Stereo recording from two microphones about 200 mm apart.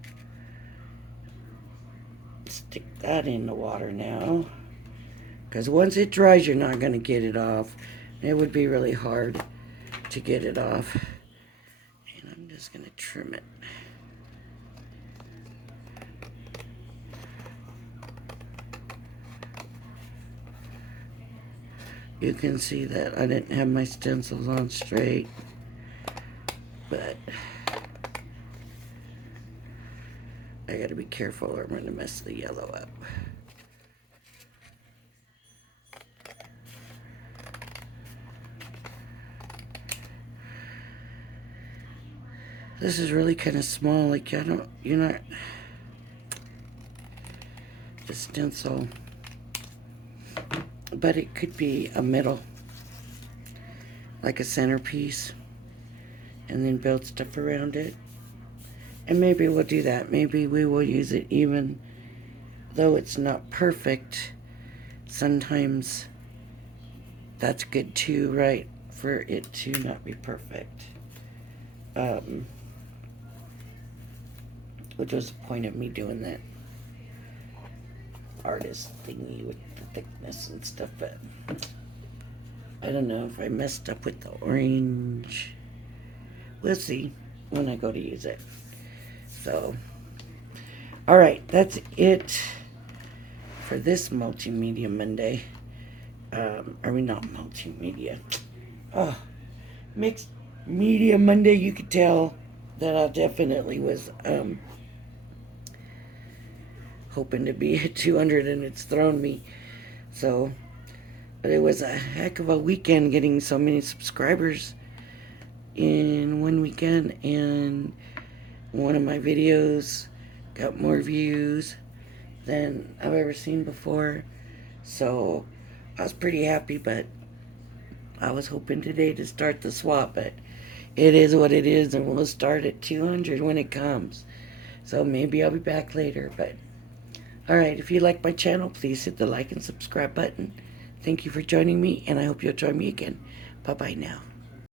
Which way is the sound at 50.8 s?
45° right (ahead or behind).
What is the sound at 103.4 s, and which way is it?
Speech, 40° right (ahead or behind).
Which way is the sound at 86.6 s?
45° right (ahead or behind).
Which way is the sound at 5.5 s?
45° right (ahead or behind).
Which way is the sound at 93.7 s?
45° right (ahead or behind).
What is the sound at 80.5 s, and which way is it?
Speech, 35° right (ahead or behind).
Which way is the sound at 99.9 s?
30° right (ahead or behind).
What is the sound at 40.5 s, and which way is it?
Vehicle, 50° right (ahead or behind).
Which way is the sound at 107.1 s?
50° right (ahead or behind).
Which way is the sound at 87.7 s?
35° right (ahead or behind).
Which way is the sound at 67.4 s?
50° right (ahead or behind).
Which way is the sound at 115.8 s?
50° right (ahead or behind).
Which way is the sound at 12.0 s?
50° right (ahead or behind).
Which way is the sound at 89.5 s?
50° right (ahead or behind).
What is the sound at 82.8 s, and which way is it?
Speech, 30° right (ahead or behind).